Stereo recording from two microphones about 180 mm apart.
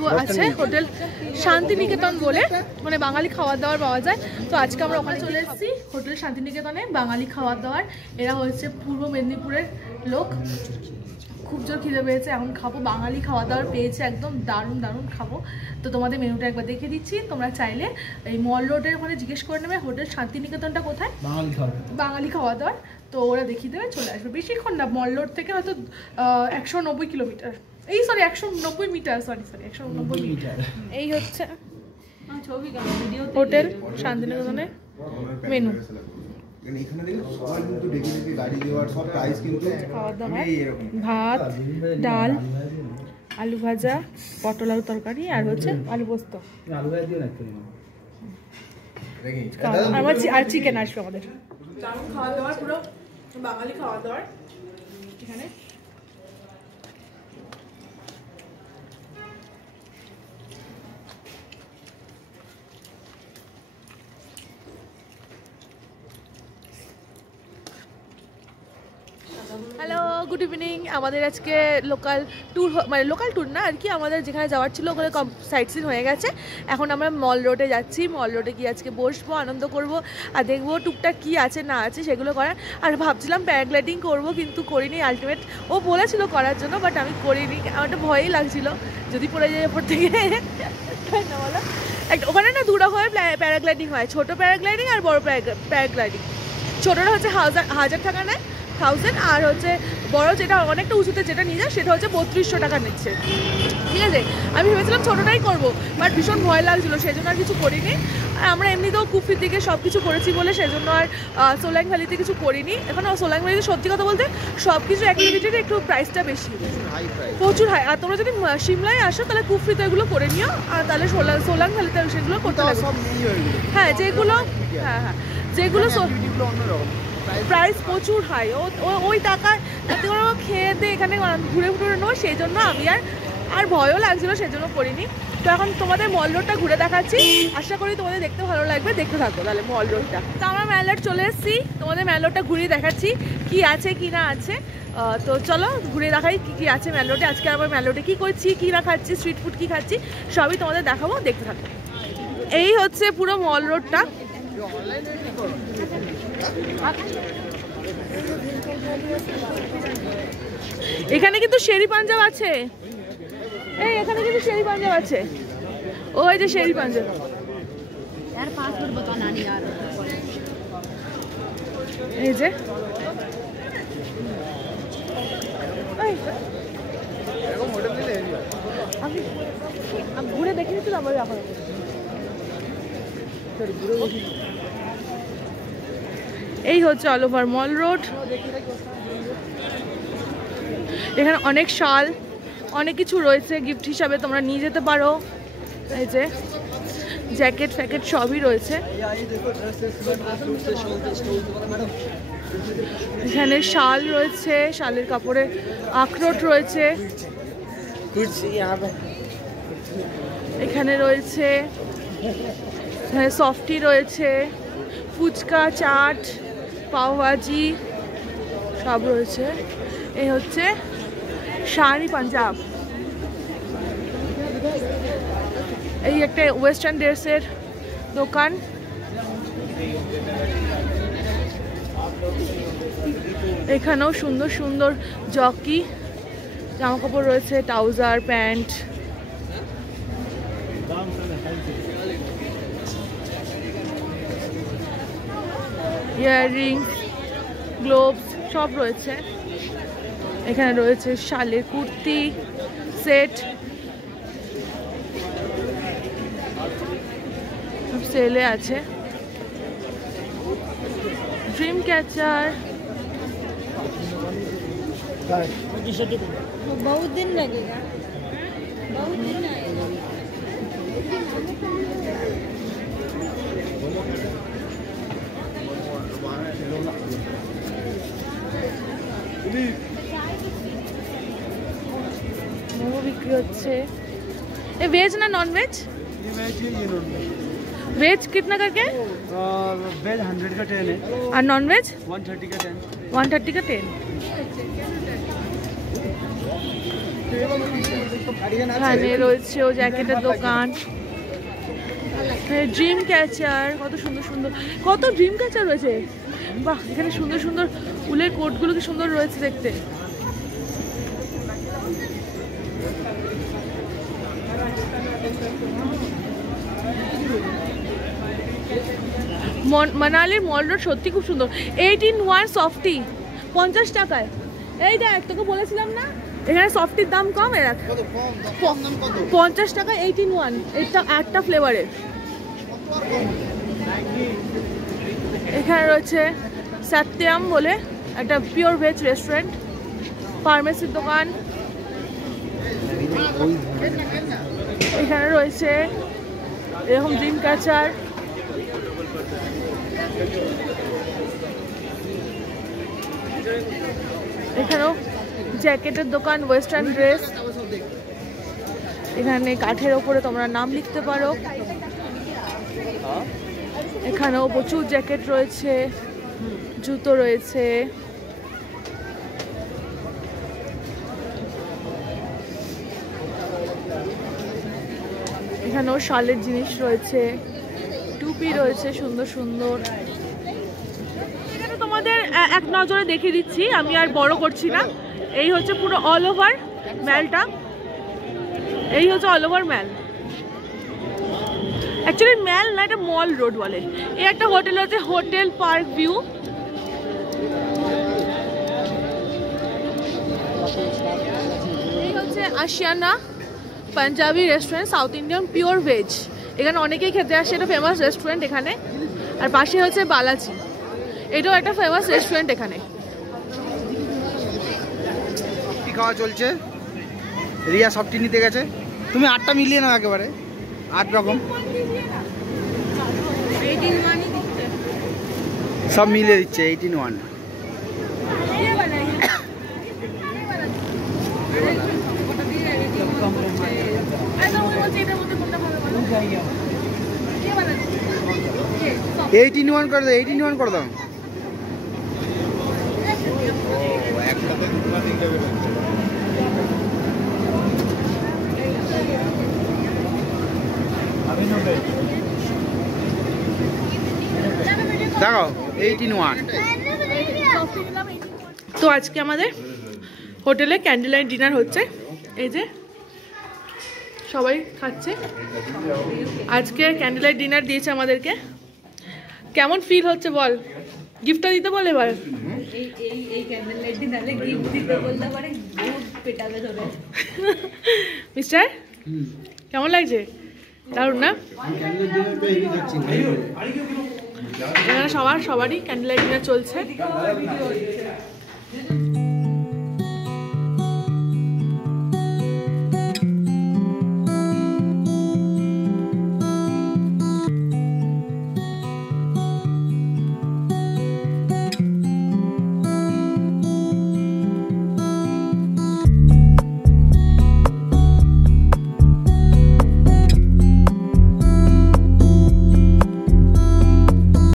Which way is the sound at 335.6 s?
5° right (ahead or behind).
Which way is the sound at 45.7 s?
5° left (ahead or behind).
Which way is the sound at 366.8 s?
Centre (ahead or behind).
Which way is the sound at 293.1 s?
5° left (ahead or behind).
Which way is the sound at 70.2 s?
Centre (ahead or behind).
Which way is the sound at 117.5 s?
5° right (ahead or behind).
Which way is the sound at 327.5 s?
15° right (ahead or behind).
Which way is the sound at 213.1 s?
Centre (ahead or behind).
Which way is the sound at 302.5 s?
5° right (ahead or behind).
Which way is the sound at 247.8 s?
5° left (ahead or behind).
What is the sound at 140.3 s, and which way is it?
Speech, 5° right (ahead or behind).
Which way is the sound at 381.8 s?
10° left (ahead or behind).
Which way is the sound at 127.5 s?
5° right (ahead or behind).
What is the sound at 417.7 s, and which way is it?
Speech, 15° left (ahead or behind).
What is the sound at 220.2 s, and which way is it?
Speech, centre (ahead or behind).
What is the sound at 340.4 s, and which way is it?
Speech, 10° right (ahead or behind).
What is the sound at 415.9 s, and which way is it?
Speech, 15° left (ahead or behind).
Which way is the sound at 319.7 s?
Centre (ahead or behind).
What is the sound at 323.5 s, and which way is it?
Speech, 15° right (ahead or behind).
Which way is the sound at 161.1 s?
Centre (ahead or behind).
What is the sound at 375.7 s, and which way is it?
Speech, 5° right (ahead or behind).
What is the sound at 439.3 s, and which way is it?
Speech, 20° left (ahead or behind).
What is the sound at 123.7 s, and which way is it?
Speech, 5° right (ahead or behind).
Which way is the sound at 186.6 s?
Centre (ahead or behind).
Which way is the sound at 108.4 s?
5° right (ahead or behind).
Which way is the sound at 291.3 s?
10° left (ahead or behind).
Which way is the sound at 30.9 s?
Centre (ahead or behind).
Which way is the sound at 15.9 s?
10° right (ahead or behind).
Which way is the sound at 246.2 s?
Centre (ahead or behind).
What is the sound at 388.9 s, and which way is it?
Speech, 5° left (ahead or behind).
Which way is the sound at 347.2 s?
5° right (ahead or behind).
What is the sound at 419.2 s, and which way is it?
A woman's voice, 35° left (ahead or behind).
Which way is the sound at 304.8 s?
10° right (ahead or behind).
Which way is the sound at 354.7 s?
10° right (ahead or behind).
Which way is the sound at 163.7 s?
5° left (ahead or behind).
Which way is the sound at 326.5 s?
10° right (ahead or behind).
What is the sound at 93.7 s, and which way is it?
Speech, centre (ahead or behind).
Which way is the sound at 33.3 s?
Centre (ahead or behind).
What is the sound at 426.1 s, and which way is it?
Speech, 15° left (ahead or behind).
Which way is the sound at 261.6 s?
Centre (ahead or behind).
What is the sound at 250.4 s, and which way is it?
Speech, centre (ahead or behind).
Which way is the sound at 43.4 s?
5° right (ahead or behind).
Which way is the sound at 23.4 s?
10° right (ahead or behind).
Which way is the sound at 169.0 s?
40° right (ahead or behind).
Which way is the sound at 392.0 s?
10° left (ahead or behind).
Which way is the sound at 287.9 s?
5° left (ahead or behind).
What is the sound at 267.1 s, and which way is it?
Speech, 25° left (ahead or behind).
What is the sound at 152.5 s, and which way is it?
Speech, centre (ahead or behind).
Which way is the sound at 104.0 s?
Centre (ahead or behind).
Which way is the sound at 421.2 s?
45° left (ahead or behind).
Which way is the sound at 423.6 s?
70° left (ahead or behind).